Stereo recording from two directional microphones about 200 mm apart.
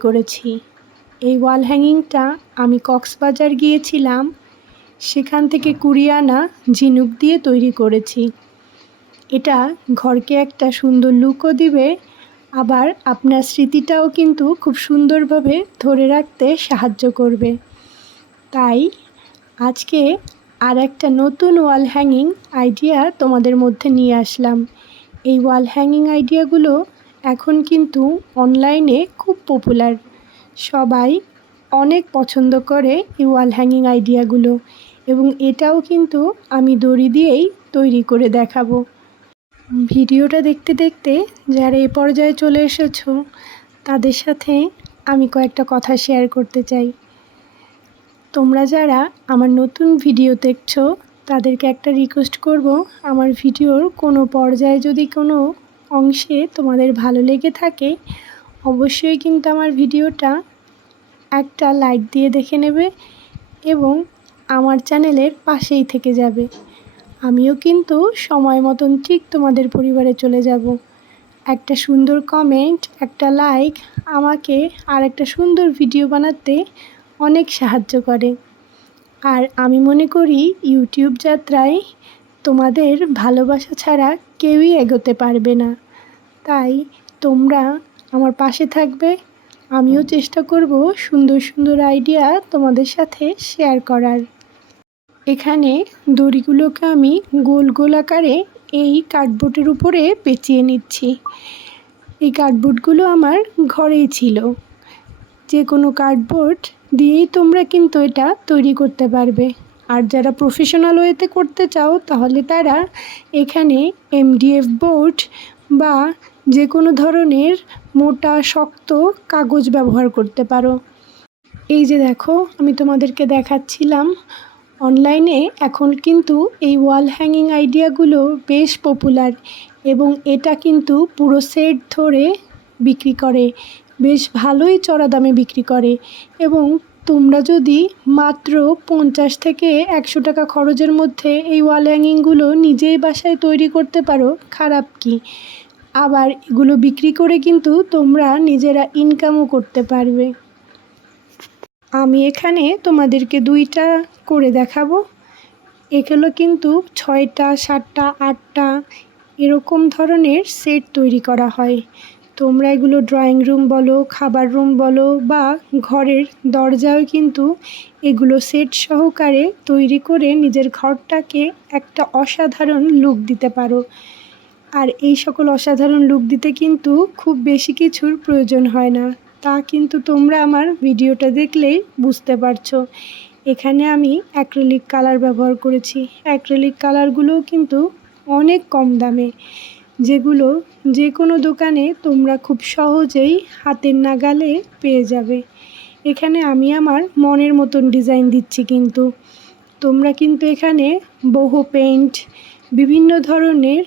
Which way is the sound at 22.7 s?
45° right (ahead or behind).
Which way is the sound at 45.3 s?
50° right (ahead or behind).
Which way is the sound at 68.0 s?
45° right (ahead or behind).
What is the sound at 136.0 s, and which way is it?
Speech, 40° right (ahead or behind).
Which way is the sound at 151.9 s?
45° right (ahead or behind).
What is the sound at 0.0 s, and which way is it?
A woman's voice, 45° right (ahead or behind).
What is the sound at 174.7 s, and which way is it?
Speech, 45° right (ahead or behind).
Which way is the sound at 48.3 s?
50° right (ahead or behind).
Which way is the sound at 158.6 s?
45° right (ahead or behind).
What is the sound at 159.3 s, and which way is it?
Speech, 45° right (ahead or behind).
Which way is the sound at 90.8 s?
45° right (ahead or behind).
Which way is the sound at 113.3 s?
45° right (ahead or behind).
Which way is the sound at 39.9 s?
50° right (ahead or behind).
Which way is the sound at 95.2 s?
50° right (ahead or behind).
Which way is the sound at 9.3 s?
45° right (ahead or behind).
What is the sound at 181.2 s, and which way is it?
A woman's voice, 45° right (ahead or behind).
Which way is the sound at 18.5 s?
45° right (ahead or behind).